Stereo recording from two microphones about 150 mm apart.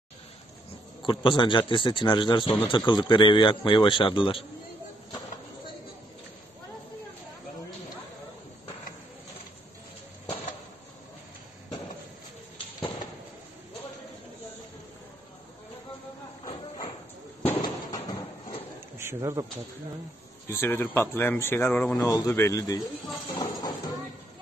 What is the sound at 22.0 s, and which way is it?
Speech, 20° left (ahead or behind).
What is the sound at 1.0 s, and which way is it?
Speech, 30° left (ahead or behind).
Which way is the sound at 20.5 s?
15° left (ahead or behind).